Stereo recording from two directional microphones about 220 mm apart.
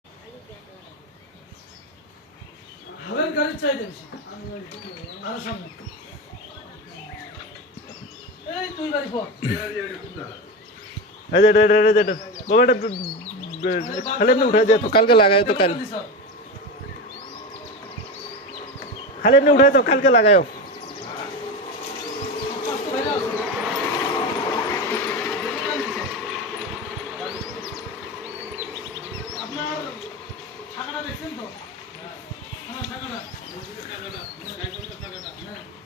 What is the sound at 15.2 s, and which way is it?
Speech, 25° left (ahead or behind).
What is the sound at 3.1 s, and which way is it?
Speech, 50° left (ahead or behind).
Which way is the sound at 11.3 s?
45° left (ahead or behind).